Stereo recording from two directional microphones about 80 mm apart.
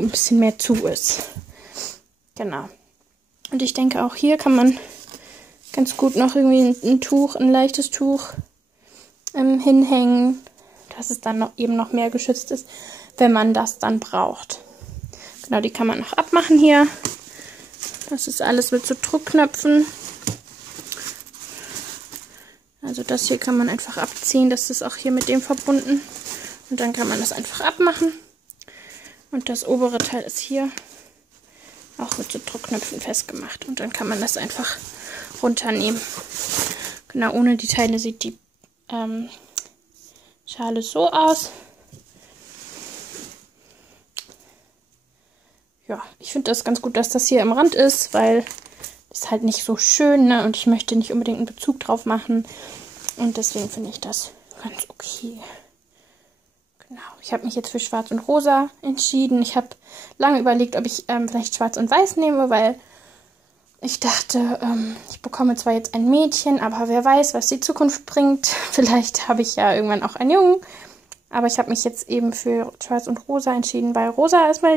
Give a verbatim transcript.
ein bisschen mehr zu ist. Genau. Und ich denke, auch hier kann man ganz gut noch irgendwie ein, ein Tuch, ein leichtes Tuch ähm, hinhängen, dass es dann noch, eben noch mehr geschützt ist, wenn man das dann braucht. Genau, die kann man noch abmachen hier. Das ist alles mit so Druckknöpfen. Also das hier kann man einfach abziehen, das ist auch hier mit dem verbunden. Und dann kann man das einfach abmachen. Und das obere Teil ist hier auch mit so Druckknöpfen festgemacht. Und dann kann man das einfach runternehmen. Genau, ohne die Teile sieht die ähm, Schale so aus. Ja, ich finde das ganz gut, dass das hier am Rand ist, weil das ist halt nicht so schön, ne? Und ich möchte nicht unbedingt einen Bezug drauf machen. Und deswegen finde ich das ganz okay. Genau, ich habe mich jetzt für Schwarz und Rosa entschieden. Ich habe lange überlegt, ob ich ähm, vielleicht Schwarz und Weiß nehme, weil ich dachte, ähm, ich bekomme zwar jetzt ein Mädchen, aber wer weiß, was die Zukunft bringt. Vielleicht habe ich ja irgendwann auch einen Jungen. Aber ich habe mich jetzt eben für Schwarz und Rosa entschieden, weil Rosa ist mal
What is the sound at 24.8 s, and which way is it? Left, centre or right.
Speech, right.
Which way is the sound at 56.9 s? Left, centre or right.
Right.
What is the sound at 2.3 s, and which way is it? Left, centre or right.
Speech, centre.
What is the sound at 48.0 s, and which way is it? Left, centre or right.
Speech, centre.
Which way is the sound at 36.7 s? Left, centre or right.
Right.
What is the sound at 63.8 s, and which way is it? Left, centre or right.
Speech, centre.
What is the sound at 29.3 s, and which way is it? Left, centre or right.
Speech, right.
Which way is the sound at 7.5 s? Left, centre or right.
Right.